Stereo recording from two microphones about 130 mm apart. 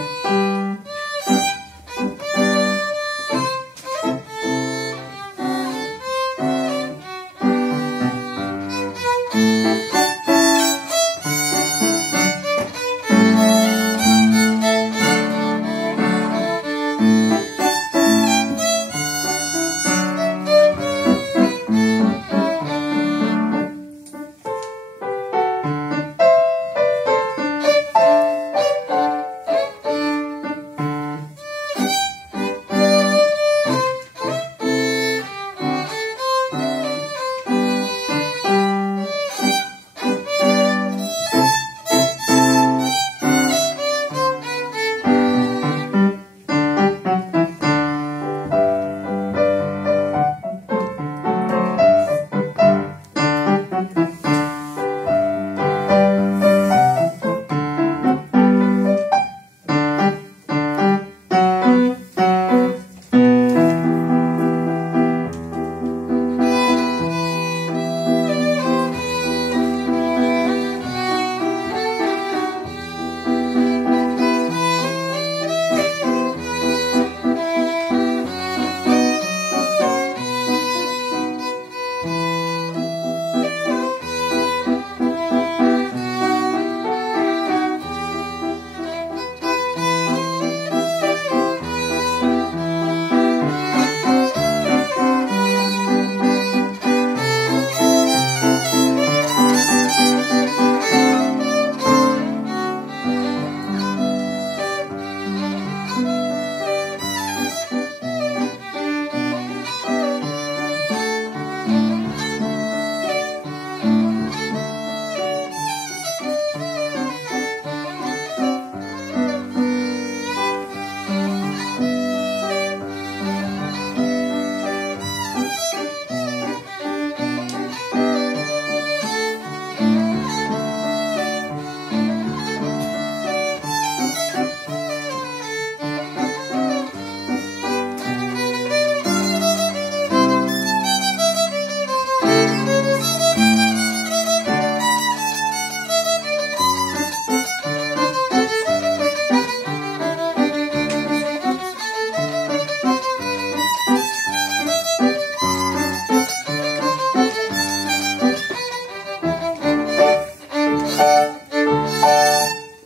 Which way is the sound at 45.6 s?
20° right (ahead or behind).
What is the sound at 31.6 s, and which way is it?
Violin, centre (ahead or behind).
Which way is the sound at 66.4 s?
5° left (ahead or behind).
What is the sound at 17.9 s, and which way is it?
Violin, 5° left (ahead or behind).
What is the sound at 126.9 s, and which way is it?
Violin, centre (ahead or behind).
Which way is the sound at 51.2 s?
10° right (ahead or behind).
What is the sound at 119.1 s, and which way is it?
Music, centre (ahead or behind).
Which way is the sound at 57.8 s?
20° right (ahead or behind).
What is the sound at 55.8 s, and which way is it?
Music, 10° right (ahead or behind).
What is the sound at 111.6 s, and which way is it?
Music, 5° left (ahead or behind).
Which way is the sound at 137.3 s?
5° left (ahead or behind).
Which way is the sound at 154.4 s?
5° left (ahead or behind).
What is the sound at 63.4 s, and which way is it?
Music, 20° right (ahead or behind).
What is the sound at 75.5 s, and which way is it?
Violin, 5° left (ahead or behind).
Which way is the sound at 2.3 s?
5° left (ahead or behind).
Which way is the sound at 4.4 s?
5° left (ahead or behind).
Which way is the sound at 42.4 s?
5° left (ahead or behind).